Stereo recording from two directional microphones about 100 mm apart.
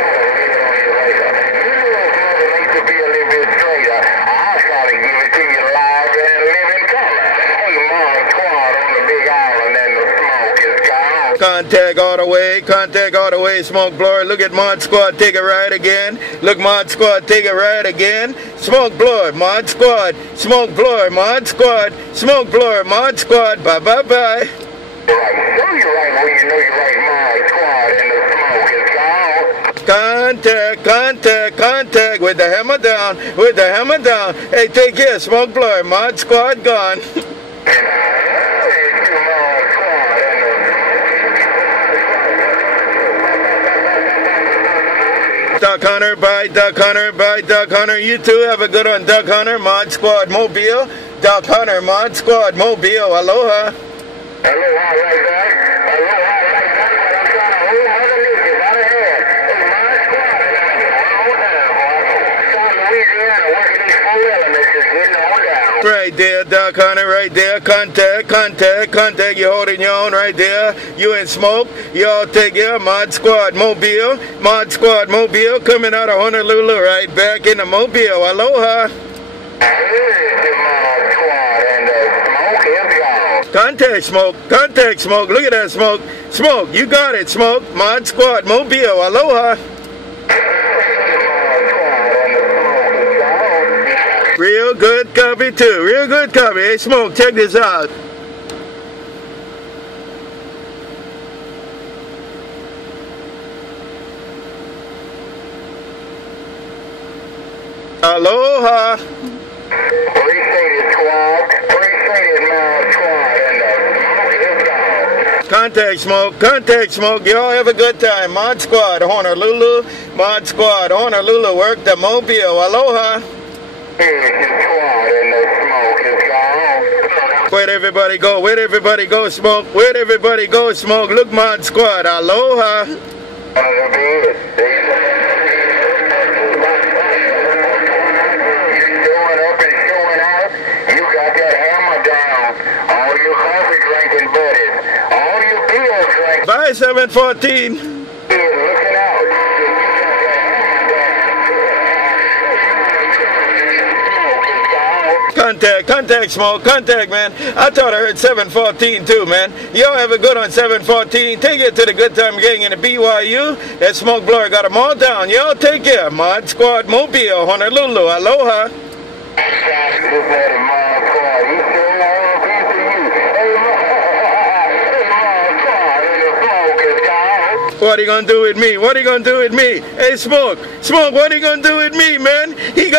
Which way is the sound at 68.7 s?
35° left (ahead or behind).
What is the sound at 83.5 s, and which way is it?
Speech, 25° left (ahead or behind).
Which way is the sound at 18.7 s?
30° left (ahead or behind).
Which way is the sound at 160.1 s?
40° left (ahead or behind).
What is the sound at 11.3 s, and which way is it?
Speech, 35° left (ahead or behind).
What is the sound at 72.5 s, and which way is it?
Speech, 30° left (ahead or behind).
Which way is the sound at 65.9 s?
25° left (ahead or behind).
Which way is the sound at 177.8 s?
40° left (ahead or behind).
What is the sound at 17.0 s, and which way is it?
Speech, 40° left (ahead or behind).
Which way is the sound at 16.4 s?
25° left (ahead or behind).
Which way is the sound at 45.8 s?
30° left (ahead or behind).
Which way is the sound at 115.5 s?
30° left (ahead or behind).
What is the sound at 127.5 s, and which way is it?
Speech, 35° left (ahead or behind).